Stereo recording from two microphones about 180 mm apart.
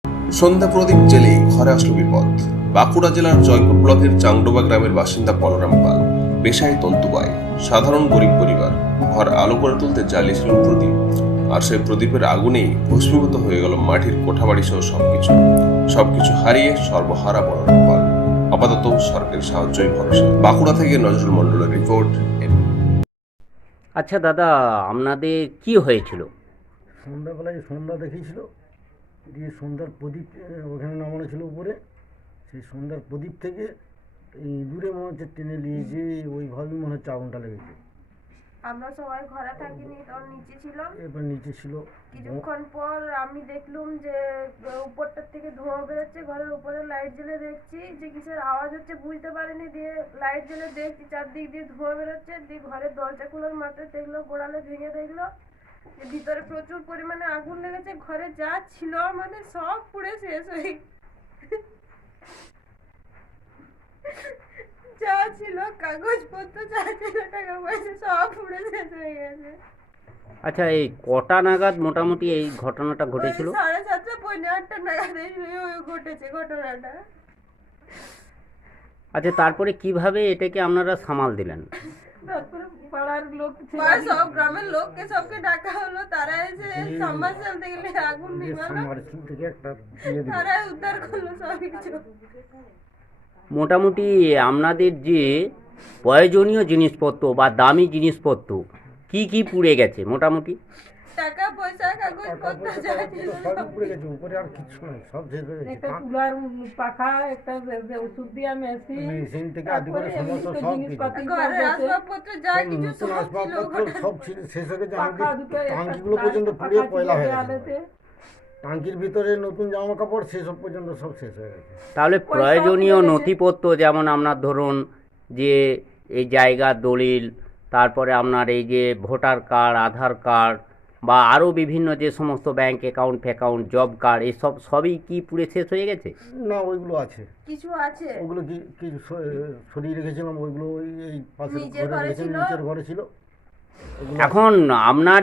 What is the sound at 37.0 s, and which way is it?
Speech, centre (ahead or behind).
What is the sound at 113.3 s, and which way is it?
A man's voice, centre (ahead or behind).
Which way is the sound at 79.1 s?
10° left (ahead or behind).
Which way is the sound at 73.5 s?
15° right (ahead or behind).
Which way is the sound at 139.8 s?
10° right (ahead or behind).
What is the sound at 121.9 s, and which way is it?
Speech, 5° left (ahead or behind).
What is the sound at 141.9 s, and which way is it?
A man's voice, 10° right (ahead or behind).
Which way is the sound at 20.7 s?
Centre (ahead or behind).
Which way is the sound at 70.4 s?
10° left (ahead or behind).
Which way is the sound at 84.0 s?
30° right (ahead or behind).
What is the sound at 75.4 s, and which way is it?
Speech, 30° right (ahead or behind).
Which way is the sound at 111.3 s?
5° right (ahead or behind).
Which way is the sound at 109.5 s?
10° left (ahead or behind).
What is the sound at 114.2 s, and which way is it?
Speech, 10° left (ahead or behind).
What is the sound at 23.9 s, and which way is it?
Speech, 10° left (ahead or behind).